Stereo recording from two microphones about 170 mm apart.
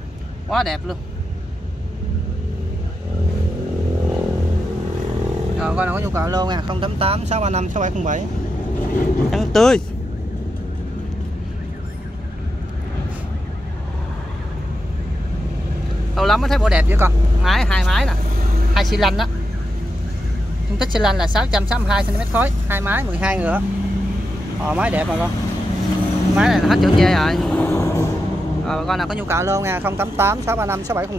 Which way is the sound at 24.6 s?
5° right (ahead or behind).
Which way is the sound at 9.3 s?
Centre (ahead or behind).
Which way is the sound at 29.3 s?
15° right (ahead or behind).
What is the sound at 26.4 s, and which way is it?
Speech, centre (ahead or behind).